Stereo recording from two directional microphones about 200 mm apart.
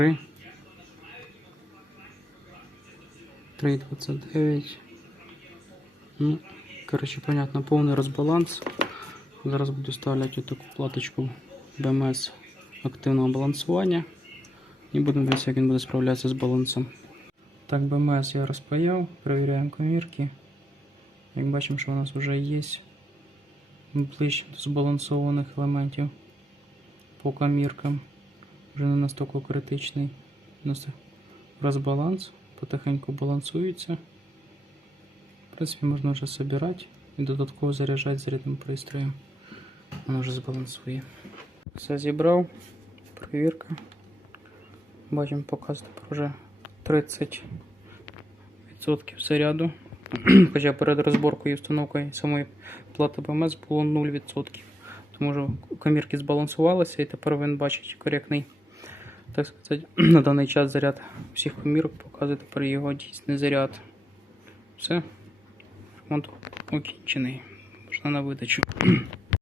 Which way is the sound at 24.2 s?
30° right (ahead or behind).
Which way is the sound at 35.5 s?
30° right (ahead or behind).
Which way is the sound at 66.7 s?
10° right (ahead or behind).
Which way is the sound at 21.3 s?
35° right (ahead or behind).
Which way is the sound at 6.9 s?
Centre (ahead or behind).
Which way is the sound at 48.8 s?
10° right (ahead or behind).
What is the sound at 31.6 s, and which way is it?
Speech, 30° right (ahead or behind).